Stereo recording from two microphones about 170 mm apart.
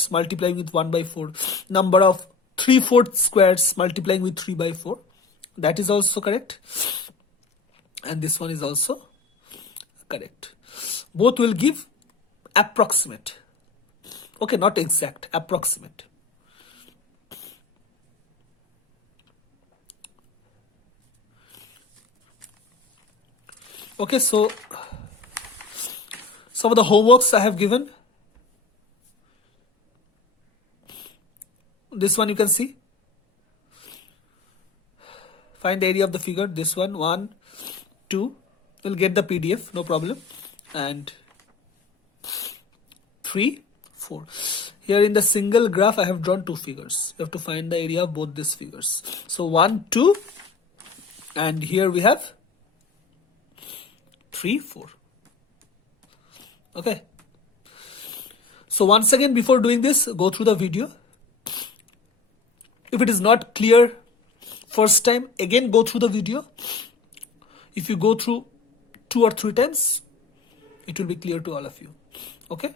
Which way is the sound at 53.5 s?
30° left (ahead or behind).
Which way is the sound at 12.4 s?
35° left (ahead or behind).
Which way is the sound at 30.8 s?
25° left (ahead or behind).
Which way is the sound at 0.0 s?
35° left (ahead or behind).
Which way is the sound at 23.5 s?
30° left (ahead or behind).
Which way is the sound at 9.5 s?
25° left (ahead or behind).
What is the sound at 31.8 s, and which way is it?
Speech, 30° left (ahead or behind).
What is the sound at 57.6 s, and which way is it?
Speech, 35° left (ahead or behind).